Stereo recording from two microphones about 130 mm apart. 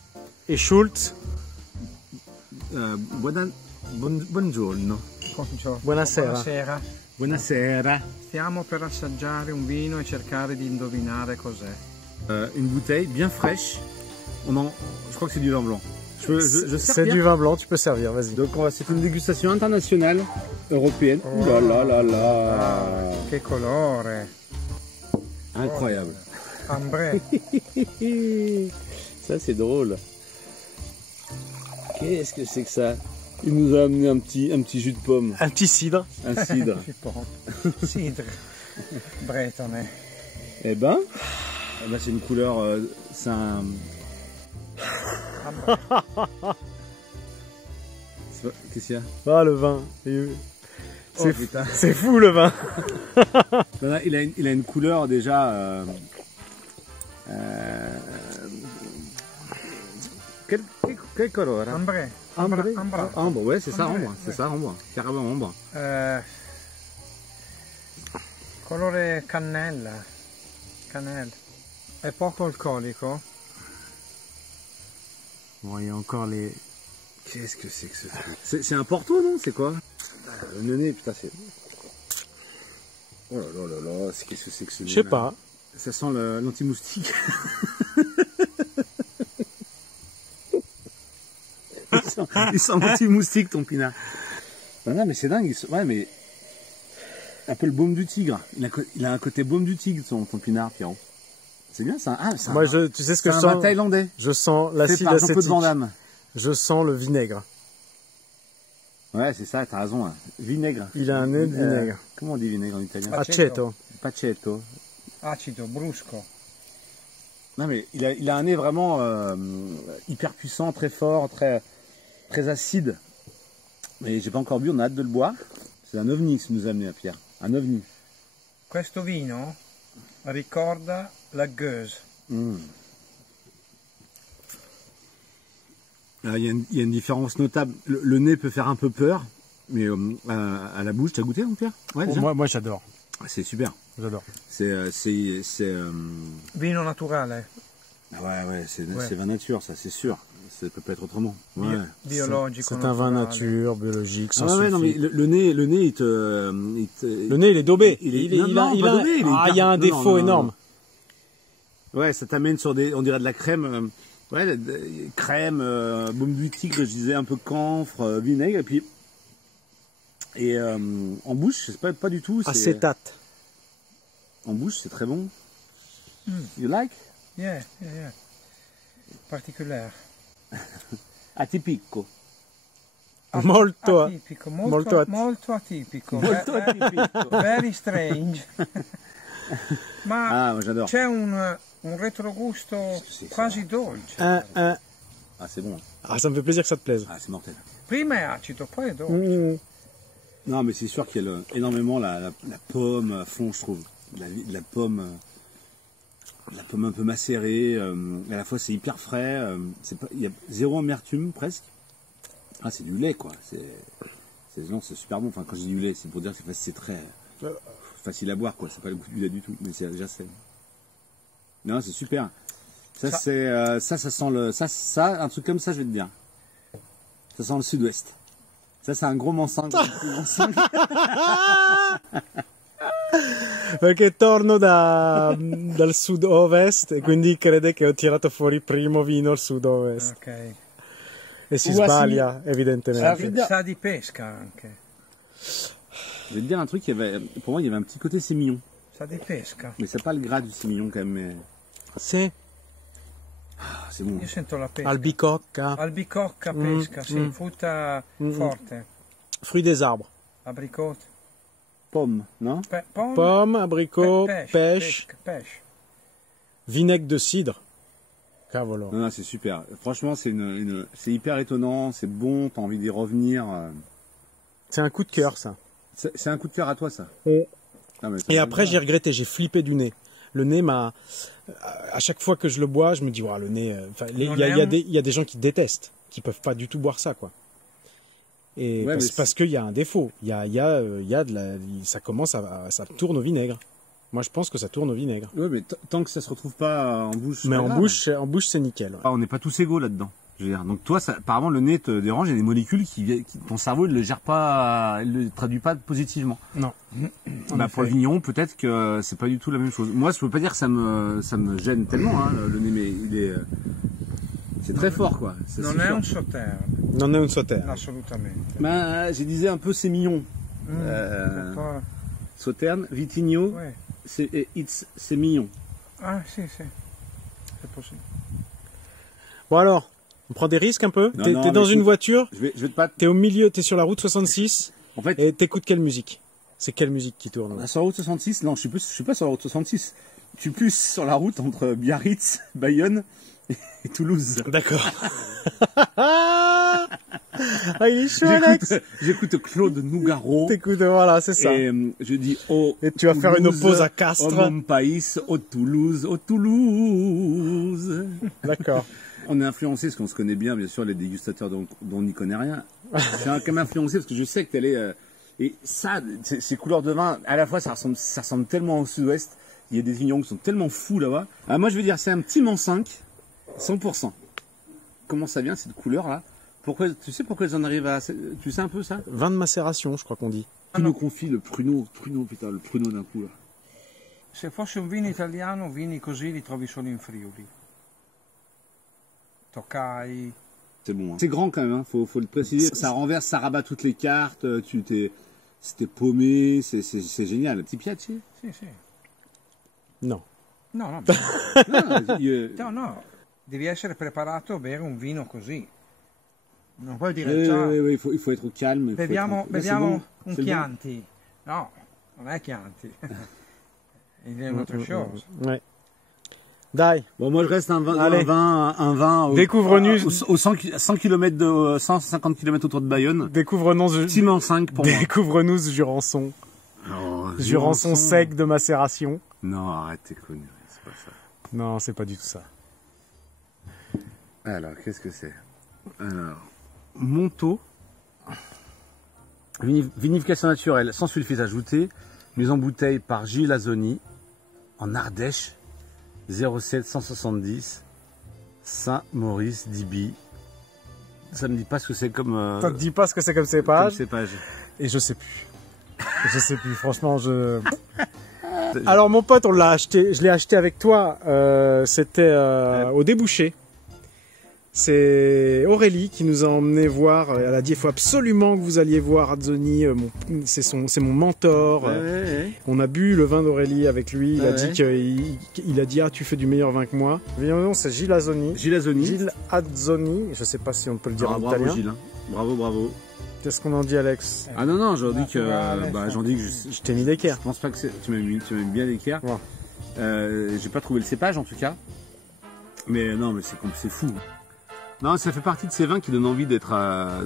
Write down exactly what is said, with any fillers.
E Schultz? Uh, buona, buon, buongiorno. Buonasera. Buonasera. Buonasera. Stiamo per assaggiare un vino e cercare di indovinare cos'è. Uh, une bouteille bien fraîche. On en, je crois que c'est du vin blanc. C'est du vin blanc, tu peux servir, vas-y. Donc c'est une dégustation internationale européenne. Oh, ouh là là là là. Ah, che colore. Incroyable. Oh, ambré. Ça c'est drôle. Qu'est-ce que c'est que ça? Il nous a amené un petit, un petit jus de pomme. Un petit cidre. Un cidre. Cidre. Bretone. Eh ben, eh ben c'est une couleur, euh, c'est un... Qu'est-ce qu'il y a? Ah, le vin. C'est oh, fou le vin. Non, il, a une, il a une couleur déjà... Euh, euh, quel, quel, quel colore? Ambré. Ambré. Ambre, ambre, ouais, c'est ça, ambre. C'est ça, ambre. Carrément ambre. Euh, colore cannella. Cannelle. È poco alcolico. Bon, il y a encore les... Qu'est-ce que c'est que ce truc? C'est un Porto, non? C'est quoi? Le nez, putain, c'est... Oh là là là là, qu'est-ce que c'est que ce nez? Je sais pas. Ça sent l'anti-moustique. il sent, il sent l'anti-moustique, ton pinard. Non, non, mais c'est dingue. Il... Ouais, mais... Un peu le baume du tigre. Il a, il a un côté baume du tigre, ton, ton pinard, Pierrot. C'est bien ça. Ah, moi, je, tu sais ce que je sens? Thaïlandais. Je sens l'acide acétique. Un peu de Vandame. Je sens le vinaigre. Ouais, c'est ça, t'as raison. Hein. Vinaigre. Il a un nez de vinaigre. Euh, comment on dit vinaigre en italien? Aceto. Paceto. Acido, brusco. Non mais il a, il a un nez vraiment euh, hyper puissant, très fort, très, très acide. Mais j'ai pas encore bu, on a hâte de le boire. C'est un ovni que nous a amené à Pierre. Un ovni. Questo vino ricorda la gueuse. Mm. Il y, y a une différence notable. Le, le nez peut faire un peu peur, mais euh, à, à la bouche, t'as goûté, mon Pierre? Ouais, oh, moi, moi j'adore. C'est super. J'adore. C'est c'est euh... vino naturale. Ouais, ouais, c'est ouais. Vin nature, ça, c'est sûr. Ça peut pas être autrement. Ouais. Biologique. C'est un vin nature, biologique, sans ah ouais, non, mais le, le nez, le nez, il te, il te... Le nez, il est daubé. Il est, il est, non, il non, a, il a, daubé, il est ah, il y a un non, défaut non, non, énorme. Non. Ouais, ça t'amène sur des, on dirait de la crème. Ouais, crème, euh, baume du tigre, je disais, un peu camphre, euh, vinaigre, et puis... Et euh, en bouche, c'est pas, pas du tout... Acétate. En bouche, c'est très bon. Mm. You like? Yeah, yeah, yeah. Particolare. Atipico. At molto atipico, molto, molto, at molto atipico. Molto atipico. Very strange. Ma ah, c'è un... Un retrogusto quasi dolce. Ah, ah. Ah, c'est bon. Ah, ça me fait plaisir que ça te plaise. Ah, c'est mortel. Prima è acido, poi è dolce. Mmh. Non, mais c'est sûr qu'il y a le, énormément la, la, la pomme à fond, je trouve. La, la pomme, la pomme un peu macérée. Euh, à la fois, c'est hyper frais. Euh, il y a zéro amertume presque. Ah, c'est du lait, quoi. C'est super bon. Enfin, quand je dis du lait, c'est pour dire que c'est très facile à boire, quoi. C'est pas le goût du lait du tout, mais c'est déjà sain. Non, c'est super. Ça, ça. c'est euh, ça, ça sent le, ça, ça, un truc comme ça, je vais te dire. Ça sent le sud-ouest. Ça, c'est un gros mansingue. Perché torno da, dal sud-ovest e quindi crede che ho tirato fuori primo vino al sud-ovest. Ok. E si Ou sbaglia, evidentemente. Ça, sa di pesca anche. Je vais te dire un truc, il y avait, pour moi, il y avait un petit côté sémillon. Ça di pesca. Mais c'est pas le gras du sémillon quand même. Mais... C'est. Ah, c'est bon. Io sento la pesca. Albicocca. Albicocca, pesca, mm, sì, mm. frutta mm, forte. Fruits des arbres. Abricot. Pomme, non? Pe pomme, pomme, abricot, pe pêche. Pêche. pêche. Vinaigre de cidre. Cavolo. Non, non, c'est super. Franchement, c'est une, une, c'est hyper étonnant, c'est bon, t'as envie d'y revenir. C'est un coup de cœur, ça. C'est un coup de cœur à toi, ça. On... Ah, et après, j'ai regretté, j'ai flippé du nez. Le nez m'a... À chaque fois que je le bois, je me dis, ouais, le nez... Il y, y, y, y a des gens qui détestent, qui peuvent pas du tout boire ça, quoi. Et ouais, parce, parce qu'il y a un défaut. Il y a, y a, y a de la... Ça commence à... Ça tourne au vinaigre. Moi, je pense que ça tourne au vinaigre. Oui, mais tant que ça se retrouve pas en bouche... Mais en bouche, en bouche, c'est nickel. Ouais. Ah, on n'est pas tous égaux là-dedans. Je veux dire. Donc toi, ça, apparemment, le nez te dérange. Il y a des molécules qui, qui ton cerveau ne le gère pas, il le traduit pas positivement. Non. Bah, pour le vigneron, peut-être que c'est pas du tout la même chose. Moi, je peux pas dire que ça me, ça me gêne tellement, hein, le nez, mais il est, c'est très fort, quoi. Non è un Sauternes. Non è un Sauternes. Assolutamente. Ma je disais un peu, c'est mignon. Mm, euh, Sauternes, Vitigno, ouais. C'est mignon. Ah, si, si. C'est possible. Bon alors, on prend des risques un peu. T'es dans une voiture, je vais, je vais te pas... t'es au milieu, t'es sur la route soixante-six, en fait, et t'écoutes quelle musique? C'est quelle musique qui tourne? Sur la route soixante-six, non, je suis, plus, je suis pas sur la route soixante-six. Je suis plus sur la route entre Biarritz, Bayonne et Toulouse. D'accord. Ah, il est chaud, Alex. J'écoute Claude Nougaro. T'écoutes, voilà, c'est ça. Et euh, je dis, oh, et tu vas Toulouse, faire une pause à Castres. Oh, mon pays, oh, Toulouse, oh, Toulouse. D'accord. On est influencé, parce qu'on se connaît bien, bien sûr, les dégustateurs dont, dont on n'y connaît rien. Je suis quand même influencé, parce que je sais que t'allais... Euh, et ça, ces couleurs de vin, à la fois, ça ressemble, ça ressemble tellement au sud-ouest. Il y a des vignerons qui sont tellement fous là-bas. Ah, moi, je veux dire, c'est un petit Mans cinq, cent pour cent. Comment ça vient, cette couleur-là? Pourquoi, tu sais pourquoi ils en arrivent à... Tu sais un peu ça? Vin de macération, je crois qu'on dit. Qui nous confie le pruneau, pruneau, putain, le pruneau d'un coup, là. Se fosse un vino italiano, vini così li trovi solo in Friuli. Tokai. C'est bon, hein. C'est grand quand même, hein. Faut, faut le préciser. Ça renverse, ça rabat toutes les cartes, tu t'es... C'était paumé, c'est génial. Ti piace? Si, si. No. No, no. no, io... no, no. Devi essere preparato a bere un vino così. Non puoi dire oui, già... Oui, oui, il faut, il faut être calme. Beviamo, être... beviamo bon. un Chianti. Bon. No, non è Chianti. Il est une autre chose. Ouais. Dai. Bon, moi je reste un vin, un vin, un vin. Découvre-nous au, au cent kilomètres de, cent cinquante kilomètres autour de Bayonne. Découvre-nous. Petit Mans cinq pour moi. Découvre-nous ce Jurançon. Oh, Jurançon. Jurançon sec de macération. Non, arrête tes conneries, c'est pas ça. Non, c'est pas du tout ça. Alors, qu'est-ce que c'est? Alors, Montaut. Viniv vinification naturelle, sans sulfite ajouté. Mise en bouteille par Gilles Azoni. En Ardèche. zéro sept cent soixante-dix. Saint-Maurice d'Ibi. Ça me dit pas ce que c'est comme... Euh, ça me dit pas ce que c'est comme cépage. Comme cépage. Et je sais plus. Je sais plus, franchement, je... Alors mon pote, on l'a acheté, je l'ai acheté avec toi, euh, c'était euh, au débouché. C'est Aurélie qui nous a emmené voir, elle a dit il faut absolument que vous alliez voir Azoni, c'est mon mentor. Ouais, ouais, ouais. On a bu le vin d'Aurélie avec lui, il, ouais, a dit qu'il, il a dit ah tu fais du meilleur vin que moi. Non, c'est Gilles Azoni. Gilles Azoni. Gilles Azoni, je sais pas si on peut le dire ah, en bravo, italien. Gilles, hein. Bravo, bravo. Qu'est-ce qu'on en dit, Alex? Ah non, non, j'en dis que, euh, bah, j'en dis que je, je t'ai mis l'équerre. Je pense pas que c'est, tu m'as mis, tu m'as mis bien l'équerre. Ouais. Euh, j'ai pas trouvé le cépage en tout cas. Mais non, mais c'est c'est fou. Non, ça fait partie de ces vins qui donnent envie d'être, euh,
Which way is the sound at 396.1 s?
50° right (ahead or behind).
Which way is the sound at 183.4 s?
50° right (ahead or behind).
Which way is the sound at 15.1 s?
20° right (ahead or behind).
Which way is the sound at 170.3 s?
40° right (ahead or behind).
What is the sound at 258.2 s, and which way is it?
Speech, 35° right (ahead or behind).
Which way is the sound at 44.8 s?
20° left (ahead or behind).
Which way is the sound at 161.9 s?
50° right (ahead or behind).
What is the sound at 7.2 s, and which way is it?
Speech, 90° right.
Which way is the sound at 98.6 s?
40° right (ahead or behind).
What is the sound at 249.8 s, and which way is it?
Speech, 40° right (ahead or behind).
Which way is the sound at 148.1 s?
90° right.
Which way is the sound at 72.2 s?
40° left (ahead or behind).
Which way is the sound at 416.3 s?
35° right (ahead or behind).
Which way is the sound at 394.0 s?
50° right (ahead or behind).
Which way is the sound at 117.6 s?
35° right (ahead or behind).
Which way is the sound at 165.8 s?
30° right (ahead or behind).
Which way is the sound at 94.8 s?
35° right (ahead or behind).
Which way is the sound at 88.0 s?
35° right (ahead or behind).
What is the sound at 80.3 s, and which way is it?
Speech, 40° right (ahead or behind).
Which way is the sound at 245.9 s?
50° right (ahead or behind).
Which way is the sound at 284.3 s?
55° right (ahead or behind).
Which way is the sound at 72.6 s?
30° left (ahead or behind).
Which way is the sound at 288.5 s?
50° right (ahead or behind).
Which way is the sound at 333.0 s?
60° right (ahead or behind).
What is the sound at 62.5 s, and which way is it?
Speech, 10° left (ahead or behind).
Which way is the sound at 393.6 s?
30° right (ahead or behind).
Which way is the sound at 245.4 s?
40° right (ahead or behind).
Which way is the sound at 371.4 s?
55° right (ahead or behind).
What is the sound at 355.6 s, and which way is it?
Speech, 40° right (ahead or behind).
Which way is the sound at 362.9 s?
40° right (ahead or behind).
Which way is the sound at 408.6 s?
50° right (ahead or behind).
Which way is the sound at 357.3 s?
40° right (ahead or behind).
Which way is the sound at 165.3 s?
35° right (ahead or behind).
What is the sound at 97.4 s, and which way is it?
Speech, 35° right (ahead or behind).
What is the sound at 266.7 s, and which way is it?
Speech, 45° right (ahead or behind).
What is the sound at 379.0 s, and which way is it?
Speech, 35° right (ahead or behind).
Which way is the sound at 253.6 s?
40° right (ahead or behind).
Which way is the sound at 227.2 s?
40° right (ahead or behind).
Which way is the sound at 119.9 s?
40° right (ahead or behind).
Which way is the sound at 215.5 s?
30° right (ahead or behind).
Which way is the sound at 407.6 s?
45° right (ahead or behind).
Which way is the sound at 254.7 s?
40° right (ahead or behind).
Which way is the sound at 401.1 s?
35° right (ahead or behind).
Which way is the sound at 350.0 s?
35° right (ahead or behind).